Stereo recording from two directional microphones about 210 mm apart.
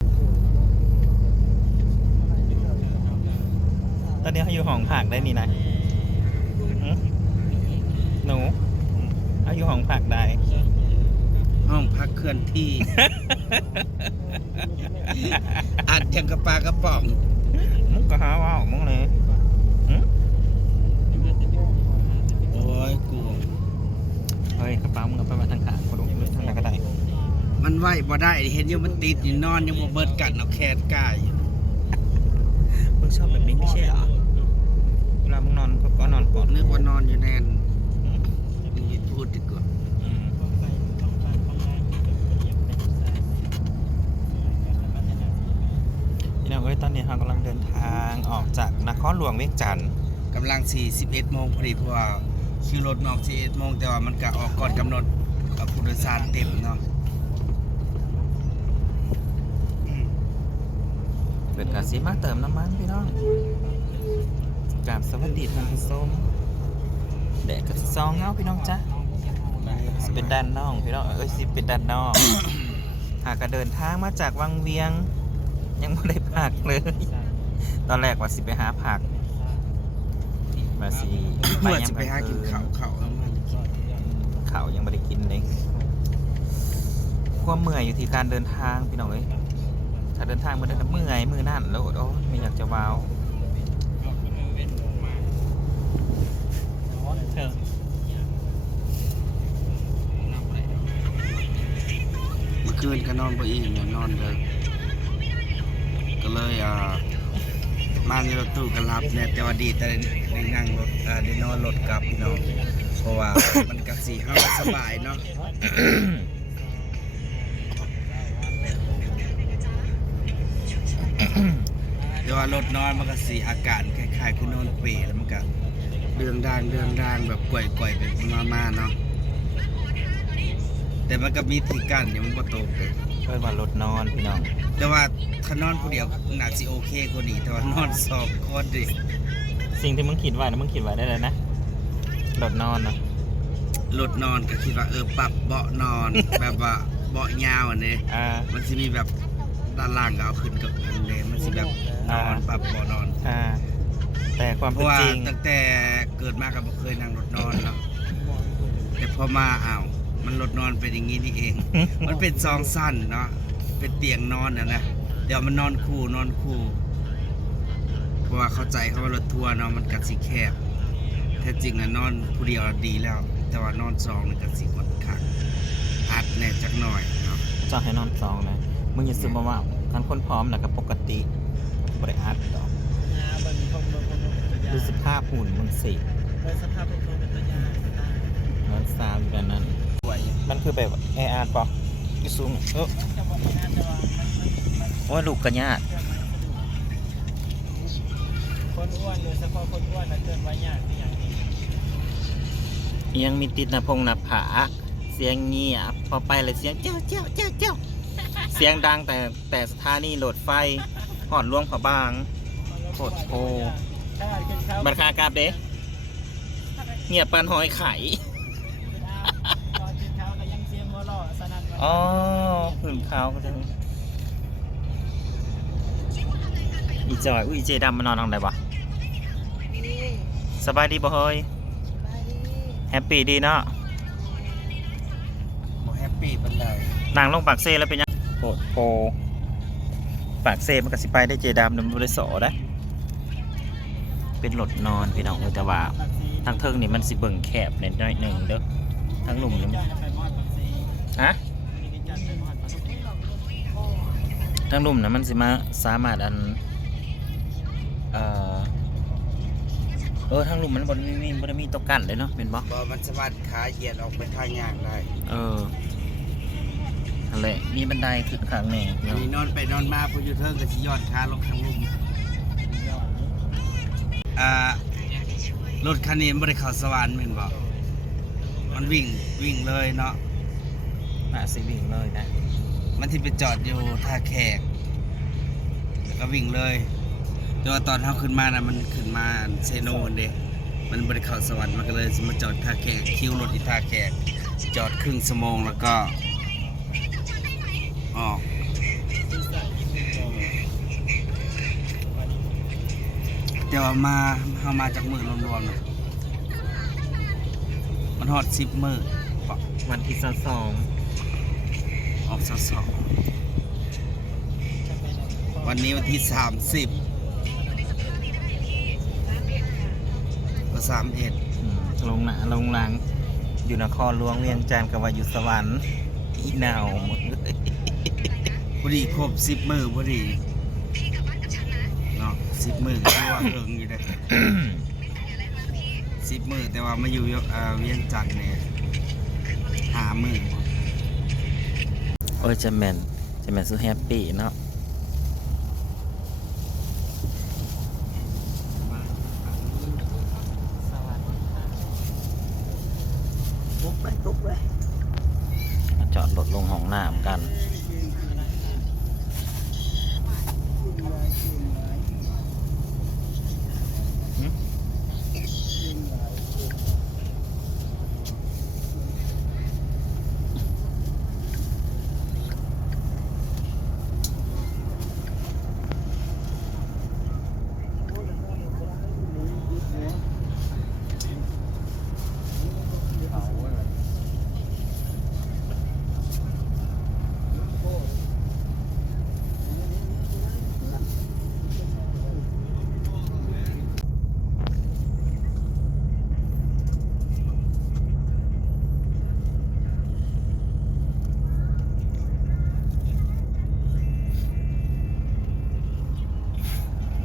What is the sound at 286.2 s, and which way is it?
Speech, 15° left (ahead or behind).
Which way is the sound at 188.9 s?
25° right (ahead or behind).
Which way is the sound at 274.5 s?
15° left (ahead or behind).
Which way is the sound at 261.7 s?
10° left (ahead or behind).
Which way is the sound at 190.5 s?
15° left (ahead or behind).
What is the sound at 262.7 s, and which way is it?
Speech, 45° left (ahead or behind).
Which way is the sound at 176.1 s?
Centre (ahead or behind).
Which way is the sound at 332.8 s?
10° right (ahead or behind).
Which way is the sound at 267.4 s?
20° right (ahead or behind).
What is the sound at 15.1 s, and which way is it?
Speech, 10° right (ahead or behind).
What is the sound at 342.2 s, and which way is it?
Speech, 45° left (ahead or behind).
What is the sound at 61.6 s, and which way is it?
Speech, 5° right (ahead or behind).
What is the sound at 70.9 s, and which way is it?
Speech, 20° left (ahead or behind).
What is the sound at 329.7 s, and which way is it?
Speech, centre (ahead or behind).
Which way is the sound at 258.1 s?
50° left (ahead or behind).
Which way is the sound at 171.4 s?
Centre (ahead or behind).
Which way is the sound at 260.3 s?
45° left (ahead or behind).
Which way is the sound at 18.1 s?
10° right (ahead or behind).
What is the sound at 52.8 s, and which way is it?
Speech, 30° left (ahead or behind).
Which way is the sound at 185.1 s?
15° right (ahead or behind).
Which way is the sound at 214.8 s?
25° left (ahead or behind).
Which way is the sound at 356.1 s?
Centre (ahead or behind).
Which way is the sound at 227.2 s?
35° left (ahead or behind).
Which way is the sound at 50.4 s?
45° left (ahead or behind).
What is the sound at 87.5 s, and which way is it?
Speech, 10° right (ahead or behind).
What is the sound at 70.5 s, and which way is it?
Speech, centre (ahead or behind).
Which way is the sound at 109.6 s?
15° left (ahead or behind).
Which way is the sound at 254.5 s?
40° left (ahead or behind).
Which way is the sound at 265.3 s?
5° right (ahead or behind).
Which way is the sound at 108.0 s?
15° left (ahead or behind).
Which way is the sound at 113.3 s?
15° right (ahead or behind).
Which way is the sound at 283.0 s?
15° left (ahead or behind).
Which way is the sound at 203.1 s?
20° left (ahead or behind).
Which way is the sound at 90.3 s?
10° right (ahead or behind).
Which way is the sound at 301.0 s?
30° left (ahead or behind).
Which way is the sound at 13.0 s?
10° right (ahead or behind).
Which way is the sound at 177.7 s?
15° right (ahead or behind).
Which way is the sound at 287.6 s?
25° left (ahead or behind).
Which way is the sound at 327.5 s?
10° right (ahead or behind).